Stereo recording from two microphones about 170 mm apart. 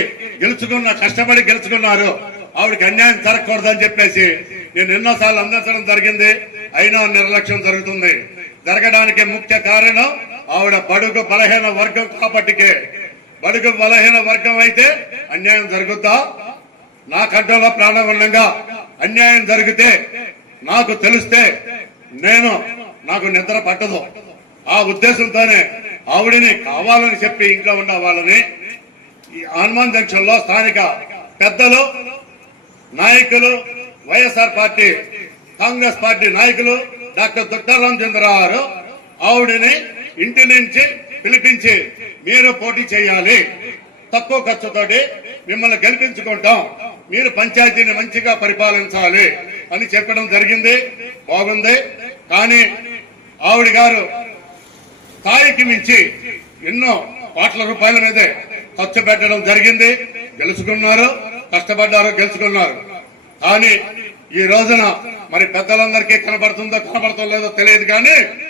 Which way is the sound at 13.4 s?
65° left (ahead or behind).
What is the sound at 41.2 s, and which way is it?
A man's voice, 65° left (ahead or behind).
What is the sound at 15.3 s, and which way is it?
A man's voice, 65° left (ahead or behind).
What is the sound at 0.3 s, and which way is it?
A man's voice, 70° left (ahead or behind).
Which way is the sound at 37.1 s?
65° left (ahead or behind).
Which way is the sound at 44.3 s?
65° left (ahead or behind).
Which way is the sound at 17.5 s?
70° left (ahead or behind).